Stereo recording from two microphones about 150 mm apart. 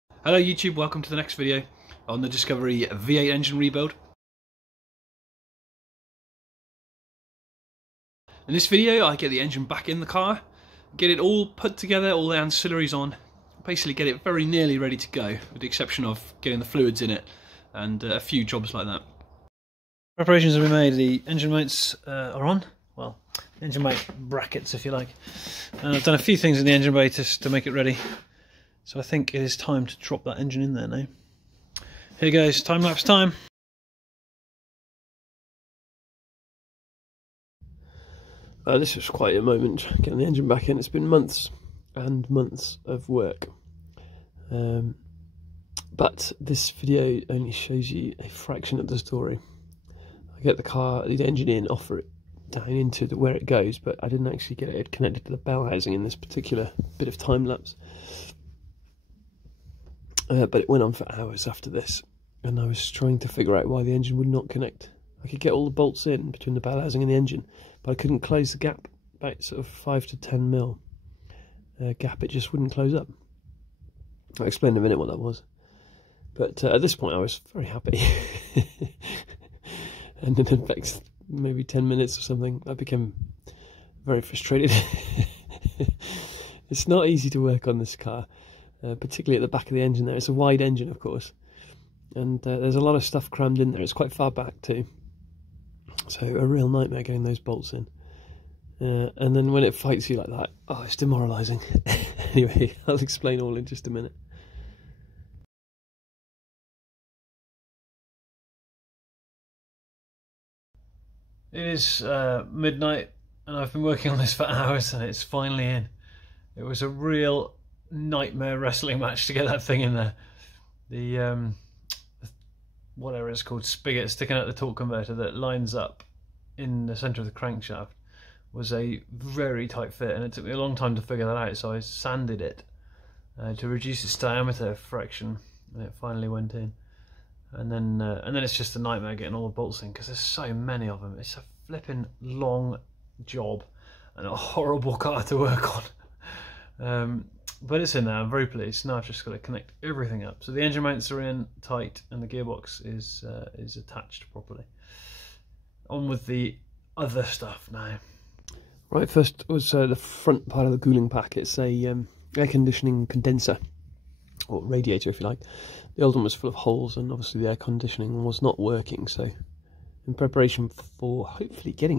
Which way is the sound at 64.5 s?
50° left (ahead or behind).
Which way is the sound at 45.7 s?
50° left (ahead or behind).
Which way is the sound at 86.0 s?
50° left (ahead or behind).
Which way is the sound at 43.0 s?
50° left (ahead or behind).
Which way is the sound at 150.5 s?
15° left (ahead or behind).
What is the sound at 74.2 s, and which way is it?
Speech, 55° left (ahead or behind).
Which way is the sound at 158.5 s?
50° left (ahead or behind).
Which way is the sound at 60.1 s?
60° left (ahead or behind).